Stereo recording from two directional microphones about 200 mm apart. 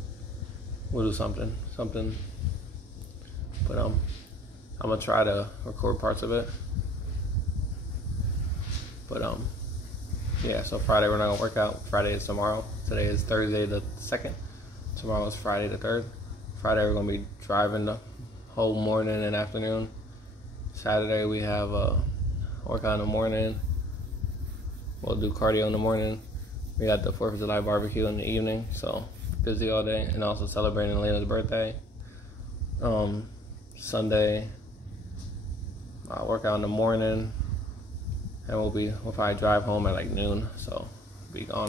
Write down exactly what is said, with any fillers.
we'll do something, something. But um, I'm gonna try to record parts of it. But um, yeah. So Friday we're not gonna work out. Friday is tomorrow. Today is Thursday the second. Tomorrow is Friday the third. Friday we're gonna be driving the whole morning and afternoon. Saturday we have a workout in the morning. We'll do cardio in the morning. We got the fourth of July barbecue in the evening, so busy all day, and also celebrating Elena's birthday. Um, Sunday, I'll work out in the morning, and we'll be we'll probably drive home at like noon, so be gone.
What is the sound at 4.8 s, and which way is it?
Speech, 10° left (ahead or behind).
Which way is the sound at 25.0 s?
15° left (ahead or behind).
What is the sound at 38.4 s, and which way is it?
Speech, 15° left (ahead or behind).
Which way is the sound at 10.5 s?
15° left (ahead or behind).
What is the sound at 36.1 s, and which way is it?
Speech, 15° left (ahead or behind).